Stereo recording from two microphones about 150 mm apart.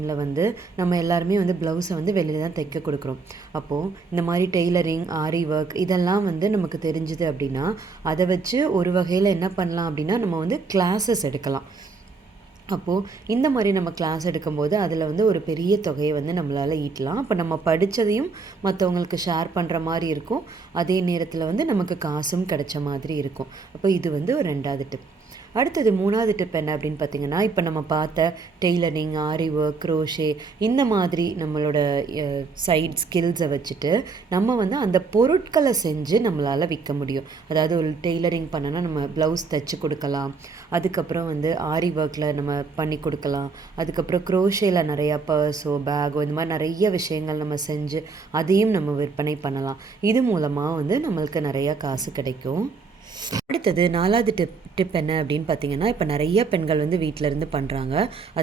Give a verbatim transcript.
இல்லை வந்து நம்ம எல்லாருமே வந்து ப்ளவுஸை வந்து வெளியில் தான் தைக்க கொடுக்குறோம். அப்போது இந்த மாதிரி டெய்லரிங், ஆரி ஒர்க் இதெல்லாம் வந்து நமக்கு தெரிஞ்சுது அப்படின்னா அதை வச்சு ஒரு வகையில் என்ன பண்ணலாம் அப்படின்னா நம்ம வந்து கிளாஸஸ் எடுக்கலாம். அப்போது இந்த மாதிரி நம்ம கிளாஸ் எடுக்கும்போது அதில் வந்து ஒரு பெரிய தொகையை வந்து நம்மளால் ஈட்டலாம். அப்போ நம்ம படித்ததையும் மற்றவங்களுக்கு ஷேர் பண்ணுற மாதிரி இருக்கும், அதே நேரத்தில் வந்து நமக்கு காசும் கிடைச்ச மாதிரி இருக்கும். அப்போ இது வந்து ஒரு ரெண்டாவது டிப். அடுத்தது மூணாவது டிப் என்ன அப்படின்னு பார்த்திங்கன்னா, இப்போ நம்ம பார்த்த டெய்லரிங், ஆரி ஒர்க், க்ரோஷே இந்த மாதிரி நம்மளோட சைட் ஸ்கில்ஸை வச்சுட்டு நம்ம வந்து அந்த பொருட்களை செஞ்சு நம்மளால் விற்க முடியும். அதாவது ஒரு டெய்லரிங் பண்ணனா நம்ம ப்ளவுஸ் தைச்சி கொடுக்கலாம், அதுக்கப்புறம் வந்து ஆரி ஒர்க்கில் நம்ம பண்ணி கொடுக்கலாம், அதுக்கப்புறம் க்ரோஷேயில் நிறையா பர்ஸோ பேக்கோ இந்த மாதிரி நிறைய விஷயங்கள் நம்ம செஞ்சு அதையும் நம்ம விற்பனை பண்ணலாம். இது மூலமாக வந்து நம்மளுக்கு நிறையா காசு கிடைக்கும். அடுத்தது நாலாவது டிப் டிப் என்ன அப்படின்னு பார்த்தீங்கன்னா, இப்போ நிறைய பெண்கள் வந்து வீட்டிலேருந்து பண்ணுறாங்க.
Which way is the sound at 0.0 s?
20° right (ahead or behind).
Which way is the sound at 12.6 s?
25° right (ahead or behind).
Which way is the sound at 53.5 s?
40° right (ahead or behind).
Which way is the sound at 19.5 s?
25° right (ahead or behind).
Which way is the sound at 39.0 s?
25° right (ahead or behind).